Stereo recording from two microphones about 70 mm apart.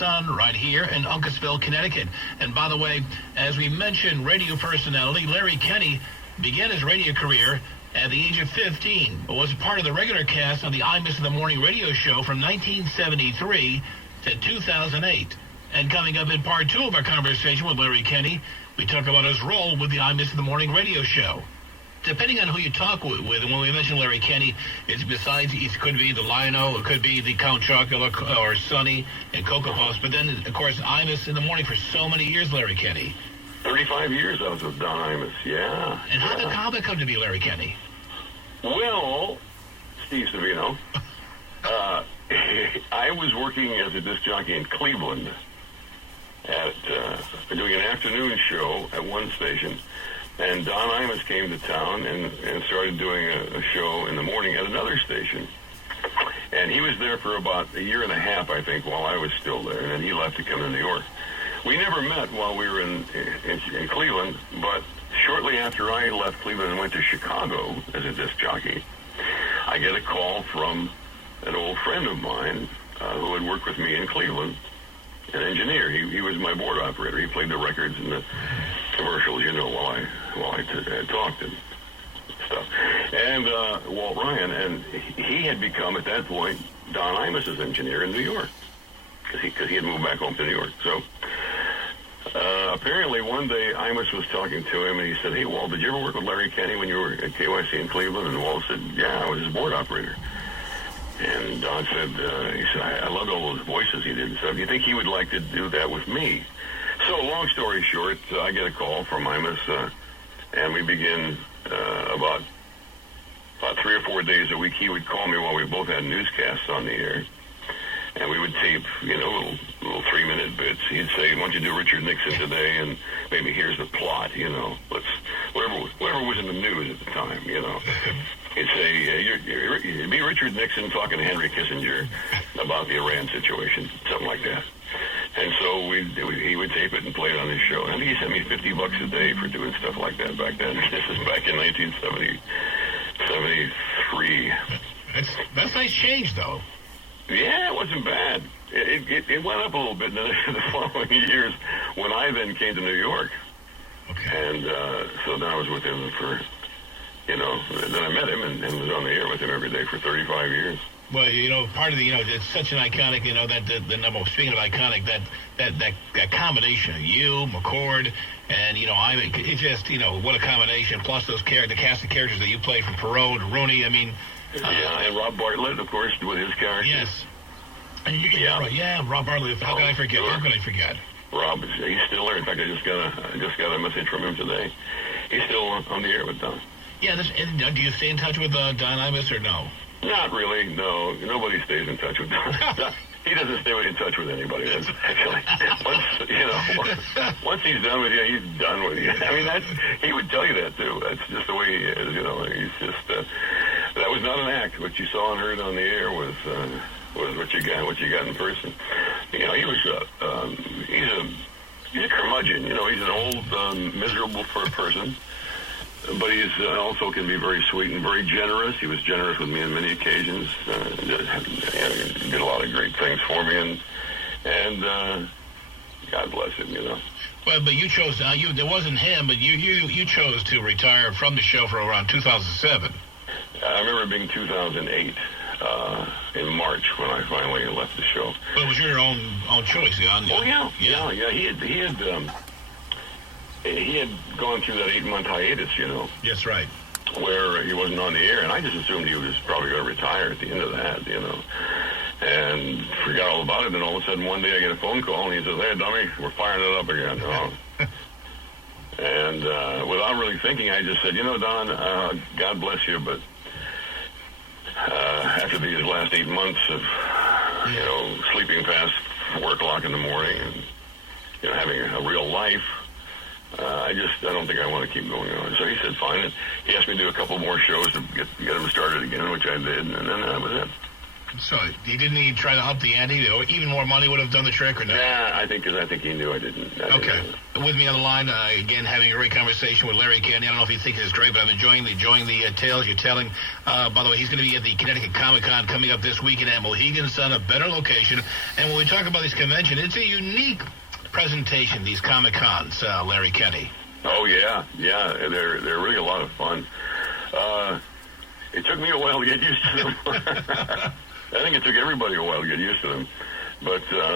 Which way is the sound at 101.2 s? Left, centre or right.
Left.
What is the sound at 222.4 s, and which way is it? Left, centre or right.
Speech, left.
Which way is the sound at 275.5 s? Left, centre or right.
Left.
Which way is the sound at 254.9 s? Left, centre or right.
Right.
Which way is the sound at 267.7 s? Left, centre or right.
Right.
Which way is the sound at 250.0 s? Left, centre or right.
Right.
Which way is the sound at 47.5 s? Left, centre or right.
Left.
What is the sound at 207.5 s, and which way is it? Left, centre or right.
Speech, left.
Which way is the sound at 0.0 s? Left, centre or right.
Left.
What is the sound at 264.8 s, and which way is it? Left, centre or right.
Speech, left.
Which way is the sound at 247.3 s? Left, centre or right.
Left.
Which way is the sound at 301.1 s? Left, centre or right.
Left.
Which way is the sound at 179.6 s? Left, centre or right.
Left.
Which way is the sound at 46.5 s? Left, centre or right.
Left.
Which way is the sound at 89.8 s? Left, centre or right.
Left.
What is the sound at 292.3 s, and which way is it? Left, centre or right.
A man's voice, left.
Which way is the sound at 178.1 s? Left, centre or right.
Left.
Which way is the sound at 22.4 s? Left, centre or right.
Left.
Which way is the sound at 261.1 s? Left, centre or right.
Left.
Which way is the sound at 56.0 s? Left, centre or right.
Left.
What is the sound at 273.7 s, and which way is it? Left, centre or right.
Speech, left.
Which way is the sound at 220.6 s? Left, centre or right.
Right.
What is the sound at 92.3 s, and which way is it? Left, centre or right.
Speech, left.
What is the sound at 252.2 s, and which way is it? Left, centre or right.
Speech, right.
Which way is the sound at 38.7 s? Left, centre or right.
Left.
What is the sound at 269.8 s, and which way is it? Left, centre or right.
Speech, right.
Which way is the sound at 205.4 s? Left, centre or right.
Left.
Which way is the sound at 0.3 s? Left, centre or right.
Left.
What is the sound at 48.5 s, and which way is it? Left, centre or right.
Speech, left.